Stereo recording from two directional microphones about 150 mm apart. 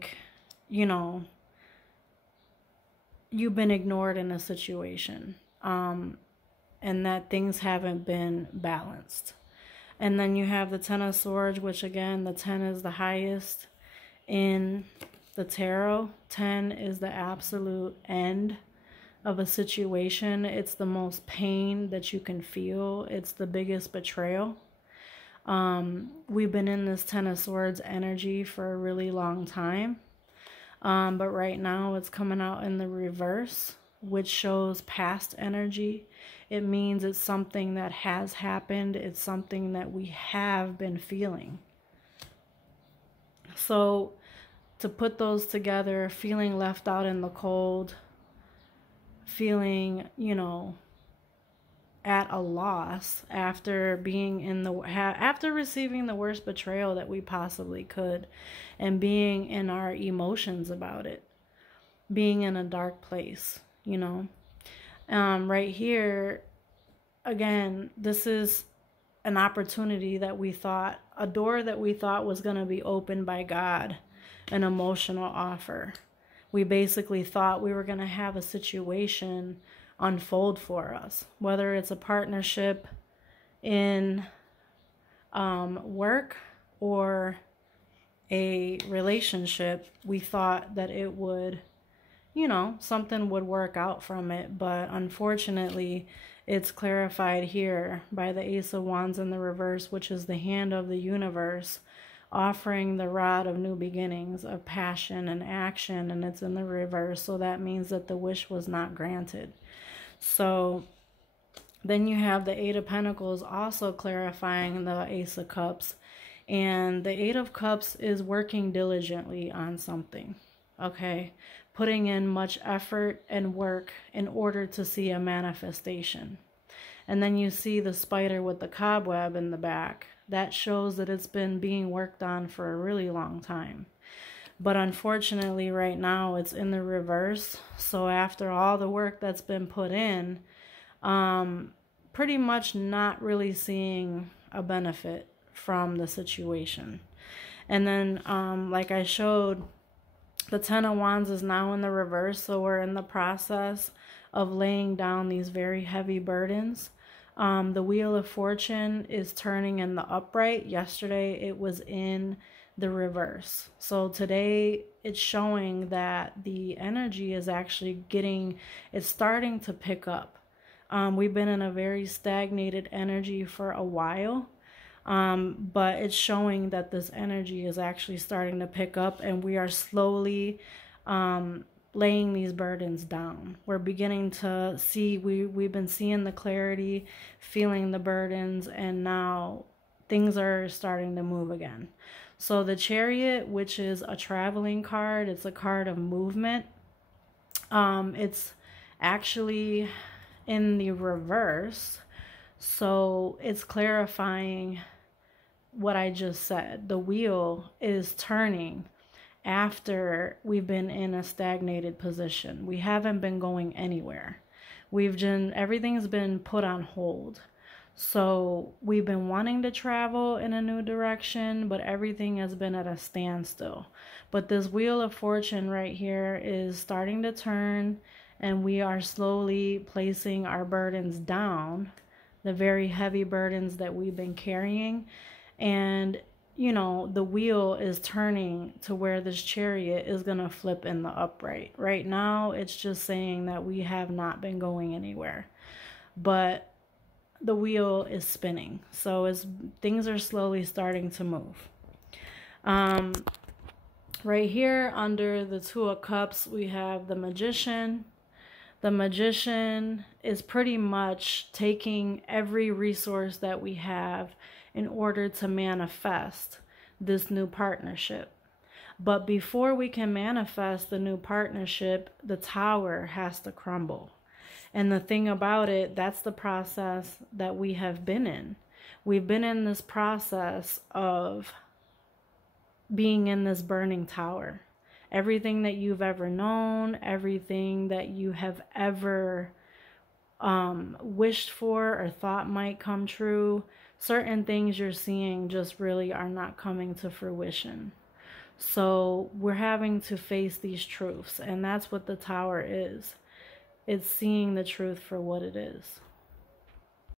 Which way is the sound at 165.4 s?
10° left (ahead or behind).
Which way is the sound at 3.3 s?
10° left (ahead or behind).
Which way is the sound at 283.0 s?
Centre (ahead or behind).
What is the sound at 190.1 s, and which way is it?
Speech, 10° left (ahead or behind).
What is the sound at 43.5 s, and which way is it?
Speech, 5° right (ahead or behind).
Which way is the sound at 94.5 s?
15° left (ahead or behind).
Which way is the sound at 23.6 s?
10° left (ahead or behind).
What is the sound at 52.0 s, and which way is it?
A woman's voice, 10° left (ahead or behind).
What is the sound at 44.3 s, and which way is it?
Speech, 10° left (ahead or behind).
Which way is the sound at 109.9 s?
10° left (ahead or behind).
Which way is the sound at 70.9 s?
15° left (ahead or behind).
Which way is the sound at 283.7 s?
5° left (ahead or behind).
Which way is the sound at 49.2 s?
15° left (ahead or behind).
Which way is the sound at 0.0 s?
10° left (ahead or behind).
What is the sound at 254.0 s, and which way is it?
Speech, 5° left (ahead or behind).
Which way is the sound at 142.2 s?
15° left (ahead or behind).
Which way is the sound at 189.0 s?
10° left (ahead or behind).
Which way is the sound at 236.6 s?
10° left (ahead or behind).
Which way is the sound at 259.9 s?
5° left (ahead or behind).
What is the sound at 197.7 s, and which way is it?
Speech, 10° left (ahead or behind).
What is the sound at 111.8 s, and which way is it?
Speech, 10° left (ahead or behind).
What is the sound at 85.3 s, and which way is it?
Speech, 10° left (ahead or behind).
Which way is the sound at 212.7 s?
10° left (ahead or behind).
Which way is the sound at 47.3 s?
10° left (ahead or behind).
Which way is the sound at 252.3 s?
Centre (ahead or behind).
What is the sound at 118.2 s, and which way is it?
Speech, 10° left (ahead or behind).